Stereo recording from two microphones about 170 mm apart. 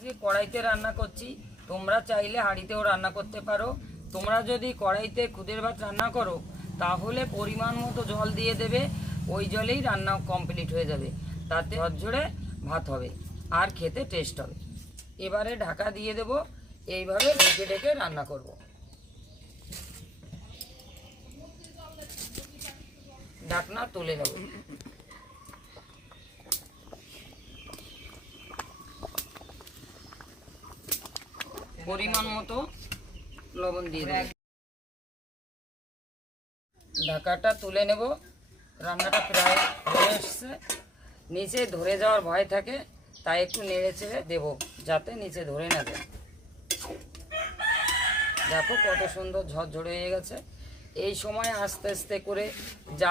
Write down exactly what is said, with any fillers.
কড়াইতে রান্না করছি, তোমরা চাইলে হাঁড়িতেও রান্না করতে পারো। তোমরা যদি কড়াইতে খুদের ভাত রান্না করো তাহলে পরিমাণ মতো জল দিয়ে দেবে, ওই জলেই রান্না কমপ্লিট হয়ে যাবে, তাতে ঝরঝরে ভাত হবে আর খেতে টেস্ট হবে। এবারে ঢাকা দিয়ে দেব, এইভাবে ঢেকে ঢেকে রান্না করব। ঢাকনা তুলে নেব। পরিমাণ মতো লবণ দিয়ে দেব। ঢাকাটা তুলে নেব। রান্নাটা প্রায় হয়ে এসছে। নিচে ধরে যাওয়ার ভয় থাকে, তাই একটু নেড়ে চেড়ে দেবো যাতে নিচে ধরে না যায়। দেখো কত সুন্দর ঝরঝরে হয়ে গেছে। এই সময় আস্তে আস্তে করে যা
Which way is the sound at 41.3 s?
Centre (ahead or behind).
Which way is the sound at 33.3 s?
Centre (ahead or behind).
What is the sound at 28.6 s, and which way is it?
Walk, 10° left (ahead or behind).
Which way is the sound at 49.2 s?
5° left (ahead or behind).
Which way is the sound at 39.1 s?
15° left (ahead or behind).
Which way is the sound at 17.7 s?
Centre (ahead or behind).